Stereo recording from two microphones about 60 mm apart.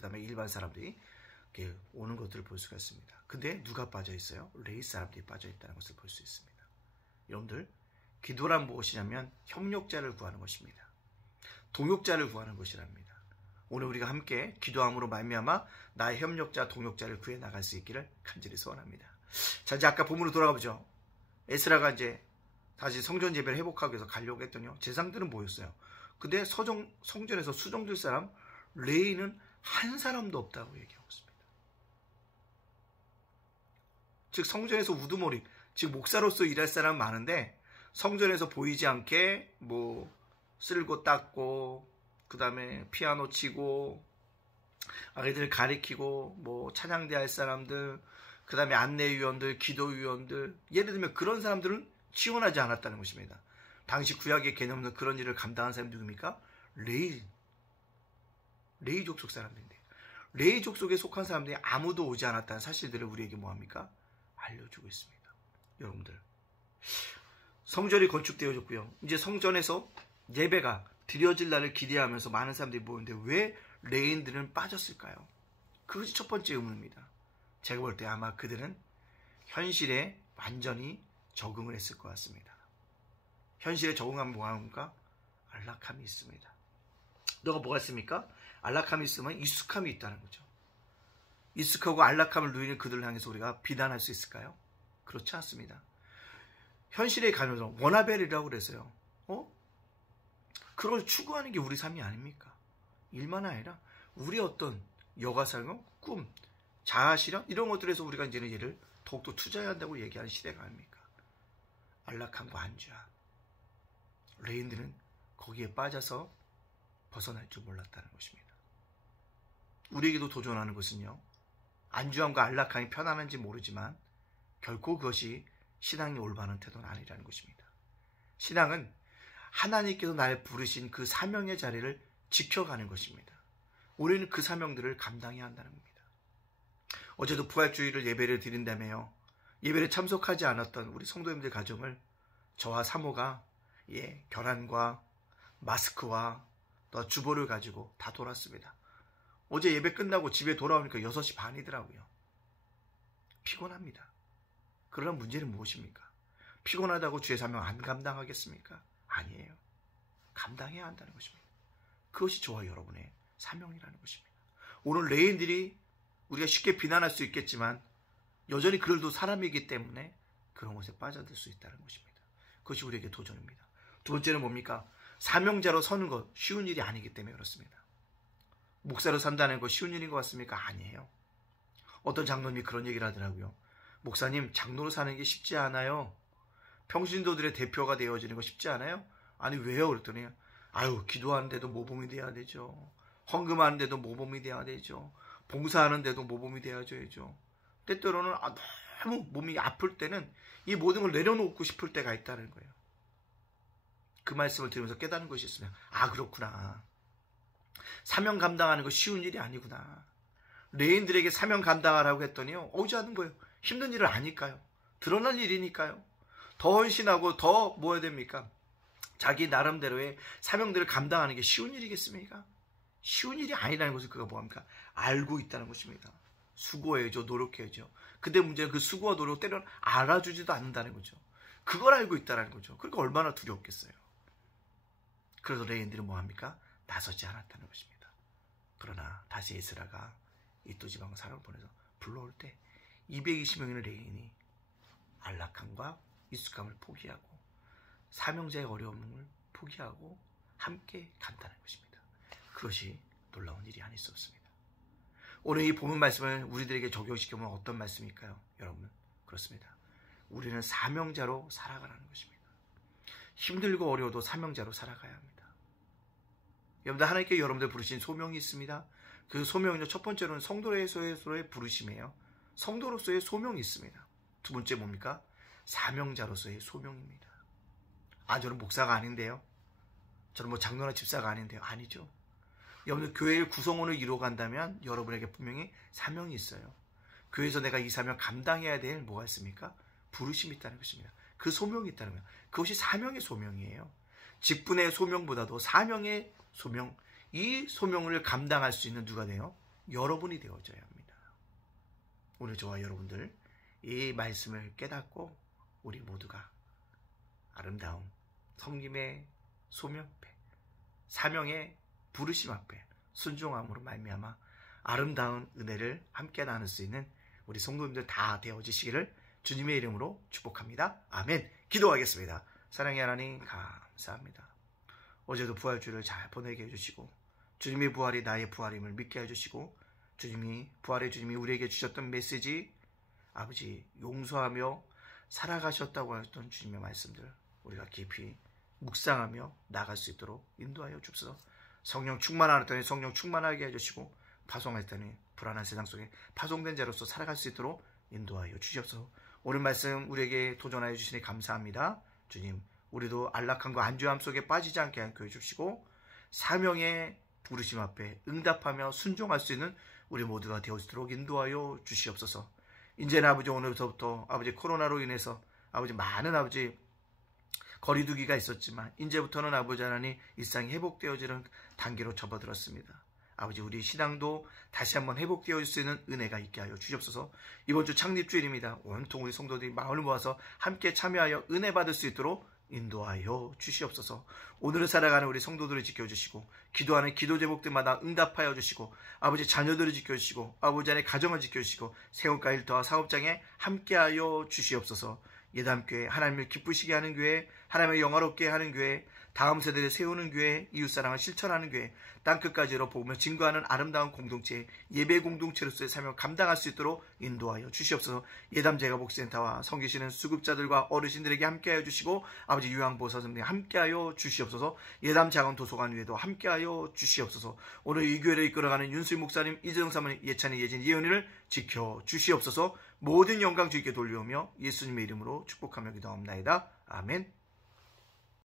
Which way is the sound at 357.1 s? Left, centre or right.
Left.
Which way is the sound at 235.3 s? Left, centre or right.
Left.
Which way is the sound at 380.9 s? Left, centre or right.
Left.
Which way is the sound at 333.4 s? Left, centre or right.
Left.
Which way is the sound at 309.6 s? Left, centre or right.
Left.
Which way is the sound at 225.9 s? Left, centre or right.
Left.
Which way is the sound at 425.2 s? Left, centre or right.
Left.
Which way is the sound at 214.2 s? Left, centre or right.
Left.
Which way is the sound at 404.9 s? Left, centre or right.
Left.